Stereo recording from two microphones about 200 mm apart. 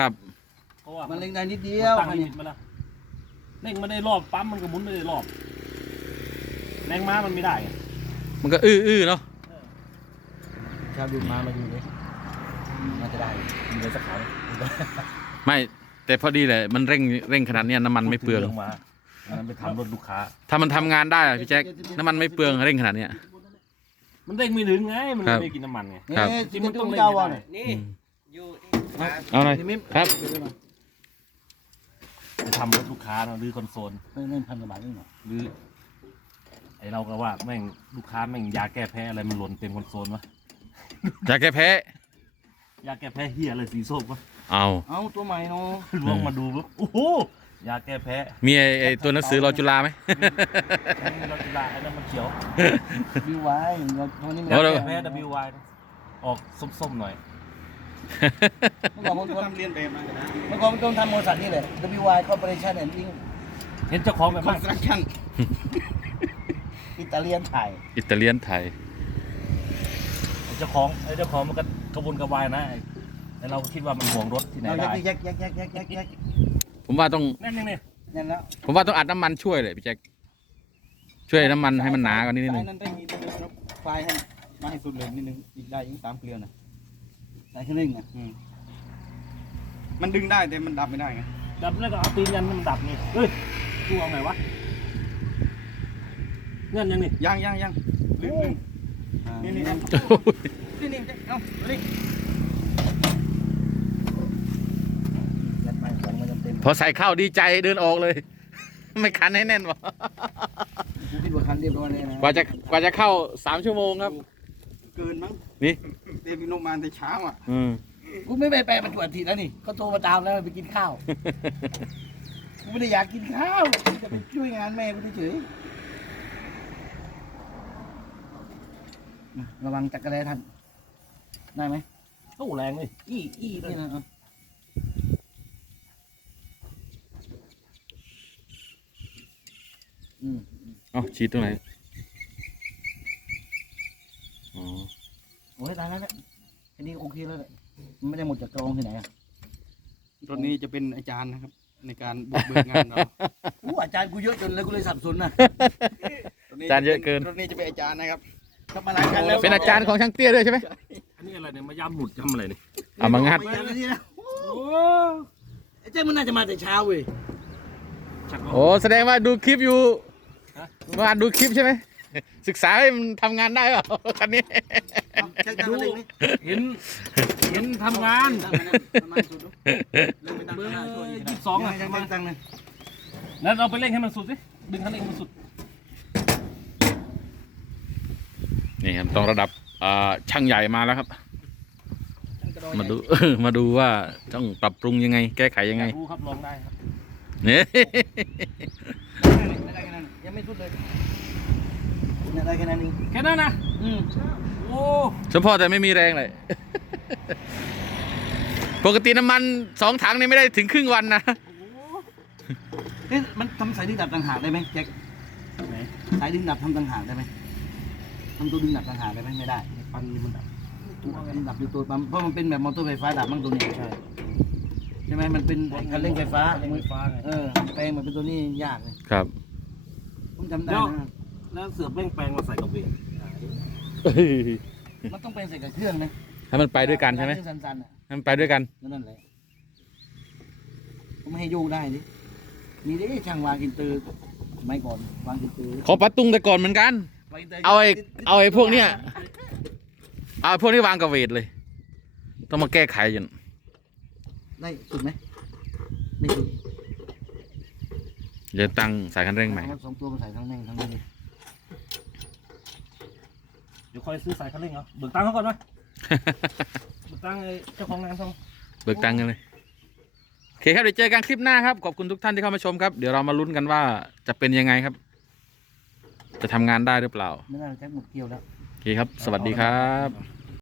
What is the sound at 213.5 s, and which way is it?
Speech, 35° right (ahead or behind).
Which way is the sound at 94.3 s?
65° right (ahead or behind).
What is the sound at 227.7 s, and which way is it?
Speech, 35° right (ahead or behind).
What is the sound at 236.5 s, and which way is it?
A man's voice, 25° left (ahead or behind).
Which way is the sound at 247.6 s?
25° right (ahead or behind).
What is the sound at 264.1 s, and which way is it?
Speech, 10° right (ahead or behind).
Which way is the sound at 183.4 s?
Centre (ahead or behind).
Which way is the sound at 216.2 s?
35° right (ahead or behind).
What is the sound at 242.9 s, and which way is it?
Speech, 40° right (ahead or behind).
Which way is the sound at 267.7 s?
25° right (ahead or behind).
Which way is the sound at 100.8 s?
60° right (ahead or behind).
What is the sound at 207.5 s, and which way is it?
Vehicle, 55° right (ahead or behind).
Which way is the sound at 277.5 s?
30° right (ahead or behind).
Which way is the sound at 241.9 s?
65° right (ahead or behind).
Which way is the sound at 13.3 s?
50° right (ahead or behind).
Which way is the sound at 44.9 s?
35° right (ahead or behind).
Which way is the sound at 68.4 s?
20° right (ahead or behind).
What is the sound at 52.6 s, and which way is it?
Speech, 5° right (ahead or behind).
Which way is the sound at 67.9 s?
5° right (ahead or behind).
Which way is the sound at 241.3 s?
35° right (ahead or behind).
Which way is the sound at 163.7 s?
45° right (ahead or behind).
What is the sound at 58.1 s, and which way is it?
Speech, 5° right (ahead or behind).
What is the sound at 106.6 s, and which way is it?
Speech, 5° right (ahead or behind).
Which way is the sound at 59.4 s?
55° right (ahead or behind).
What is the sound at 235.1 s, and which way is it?
A man's voice, 35° right (ahead or behind).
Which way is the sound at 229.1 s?
10° right (ahead or behind).